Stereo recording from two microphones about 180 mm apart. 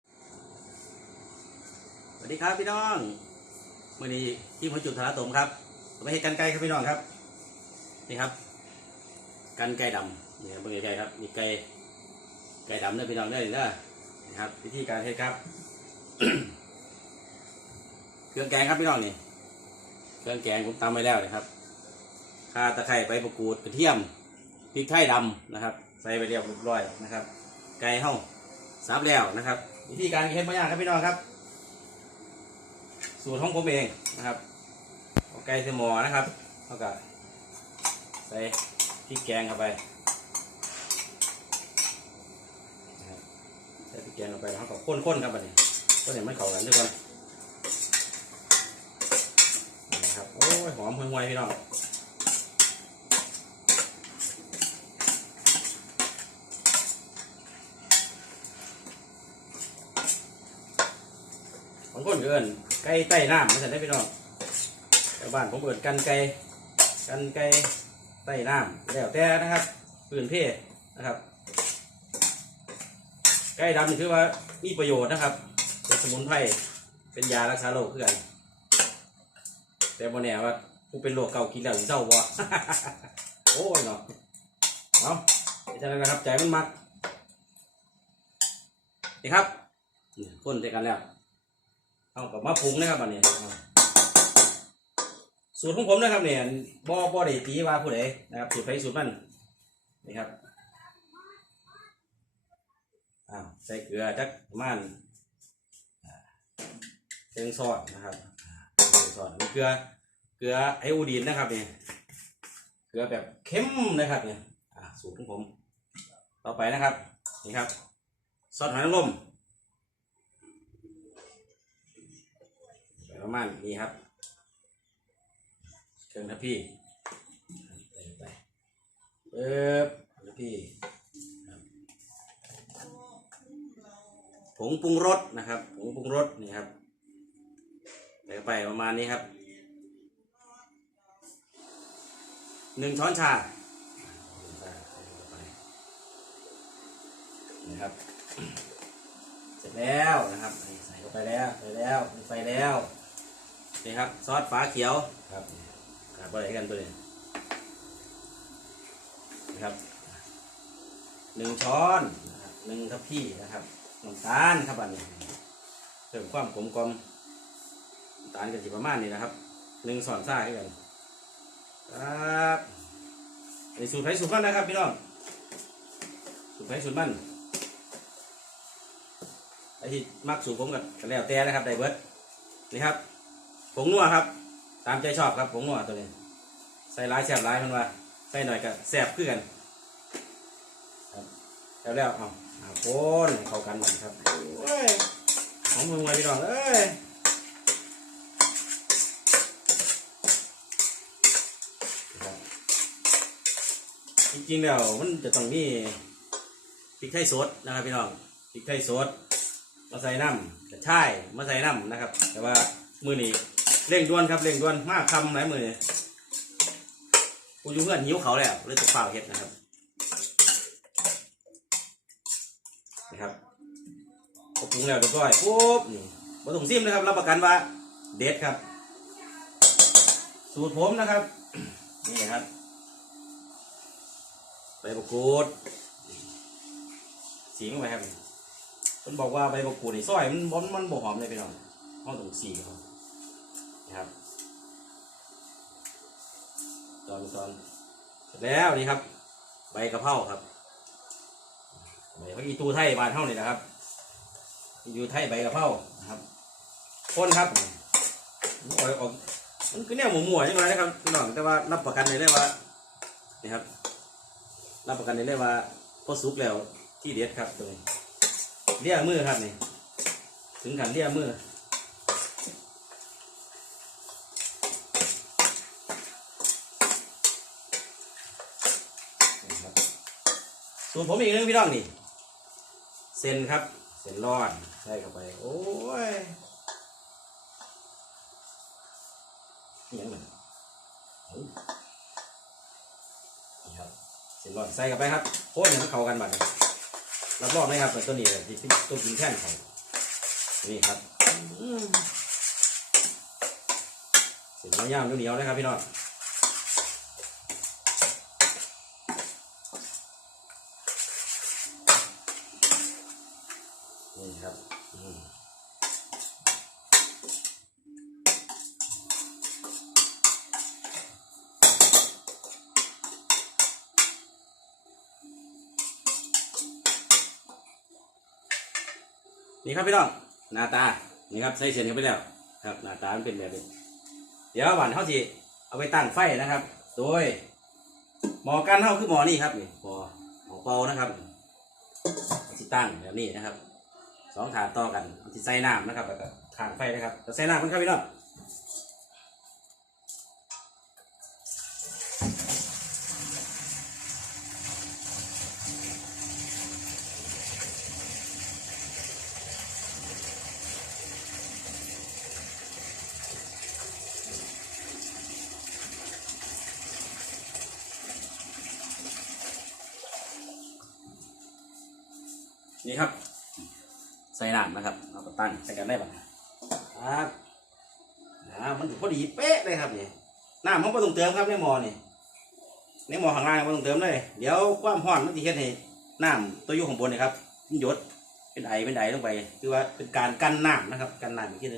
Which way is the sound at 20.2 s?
20° left (ahead or behind).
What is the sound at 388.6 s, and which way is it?
Speech, 5° left (ahead or behind).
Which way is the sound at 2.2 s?
15° left (ahead or behind).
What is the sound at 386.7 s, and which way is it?
Speech, 5° left (ahead or behind).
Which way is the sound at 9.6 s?
15° left (ahead or behind).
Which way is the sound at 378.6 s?
5° left (ahead or behind).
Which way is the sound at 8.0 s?
10° left (ahead or behind).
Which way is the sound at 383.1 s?
5° left (ahead or behind).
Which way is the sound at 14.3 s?
15° left (ahead or behind).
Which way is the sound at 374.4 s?
20° left (ahead or behind).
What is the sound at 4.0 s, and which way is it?
Speech, 15° left (ahead or behind).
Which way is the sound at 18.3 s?
20° left (ahead or behind).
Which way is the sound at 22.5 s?
15° left (ahead or behind).